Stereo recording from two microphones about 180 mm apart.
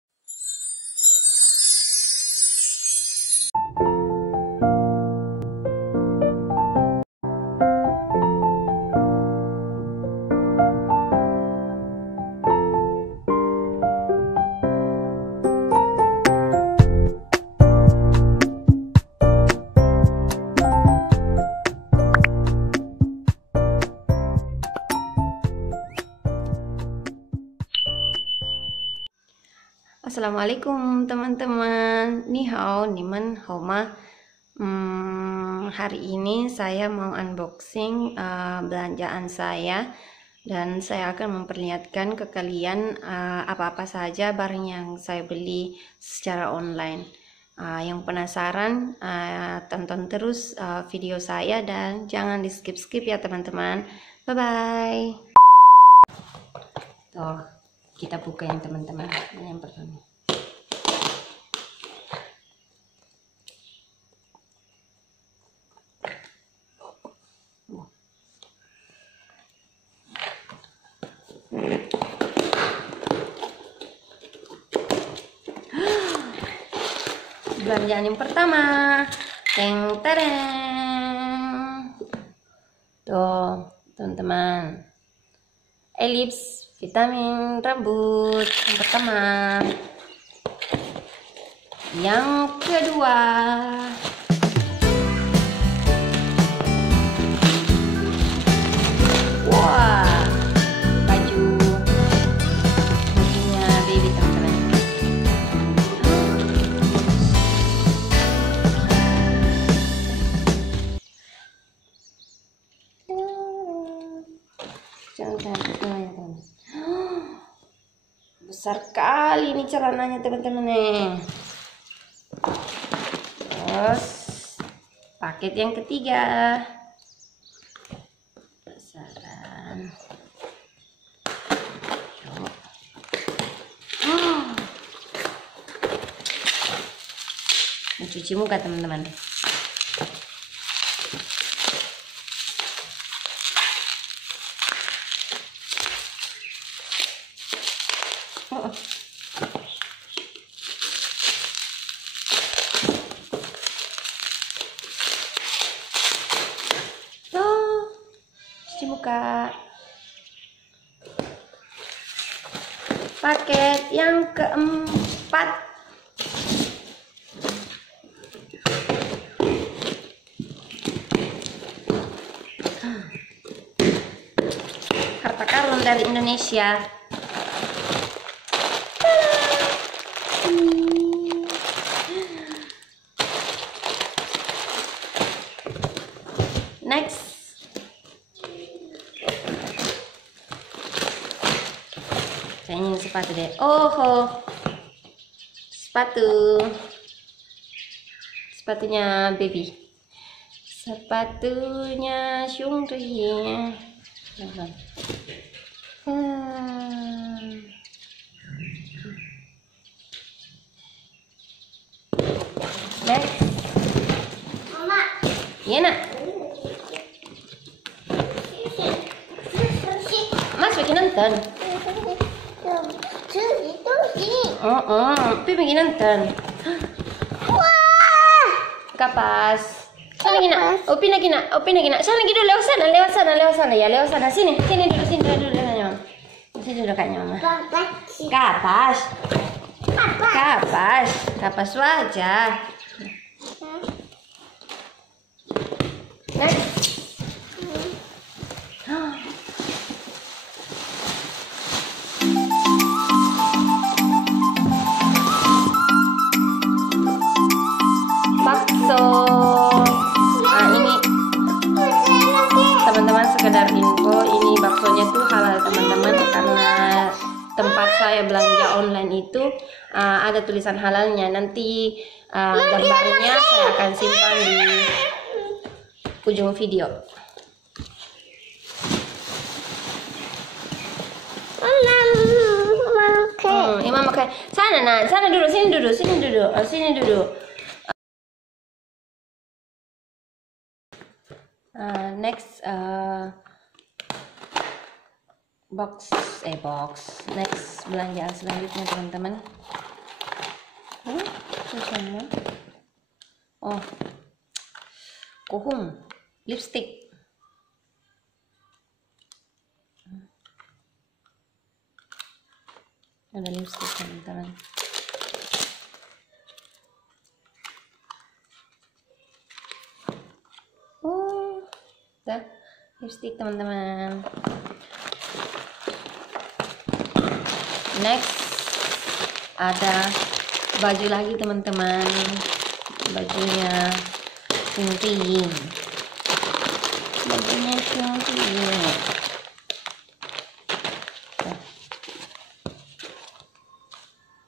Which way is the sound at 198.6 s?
Centre (ahead or behind).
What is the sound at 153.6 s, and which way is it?
Crumpling, 15° right (ahead or behind).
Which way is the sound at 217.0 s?
Centre (ahead or behind).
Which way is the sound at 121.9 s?
20° left (ahead or behind).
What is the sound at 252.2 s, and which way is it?
Music, centre (ahead or behind).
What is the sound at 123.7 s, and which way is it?
Speech, centre (ahead or behind).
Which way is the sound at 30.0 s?
Centre (ahead or behind).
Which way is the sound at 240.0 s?
20° right (ahead or behind).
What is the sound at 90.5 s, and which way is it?
Walk, 30° right (ahead or behind).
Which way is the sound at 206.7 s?
Centre (ahead or behind).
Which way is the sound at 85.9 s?
10° right (ahead or behind).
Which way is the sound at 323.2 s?
Centre (ahead or behind).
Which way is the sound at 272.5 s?
20° right (ahead or behind).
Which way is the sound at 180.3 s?
10° right (ahead or behind).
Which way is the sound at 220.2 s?
Centre (ahead or behind).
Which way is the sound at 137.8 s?
5° right (ahead or behind).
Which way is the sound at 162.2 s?
5° right (ahead or behind).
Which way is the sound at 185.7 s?
5° right (ahead or behind).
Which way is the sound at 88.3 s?
5° left (ahead or behind).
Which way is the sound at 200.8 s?
Centre (ahead or behind).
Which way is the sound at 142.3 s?
Centre (ahead or behind).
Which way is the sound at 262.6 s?
20° right (ahead or behind).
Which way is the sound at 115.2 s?
5° left (ahead or behind).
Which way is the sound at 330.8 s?
Centre (ahead or behind).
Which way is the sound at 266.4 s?
20° right (ahead or behind).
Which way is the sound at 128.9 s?
Centre (ahead or behind).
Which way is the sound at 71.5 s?
5° right (ahead or behind).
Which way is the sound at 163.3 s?
5° left (ahead or behind).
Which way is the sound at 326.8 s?
20° right (ahead or behind).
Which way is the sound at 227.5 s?
30° right (ahead or behind).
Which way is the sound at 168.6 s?
5° right (ahead or behind).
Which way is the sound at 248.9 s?
10° left (ahead or behind).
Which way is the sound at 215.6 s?
5° right (ahead or behind).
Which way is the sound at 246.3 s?
35° left (ahead or behind).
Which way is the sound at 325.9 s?
Centre (ahead or behind).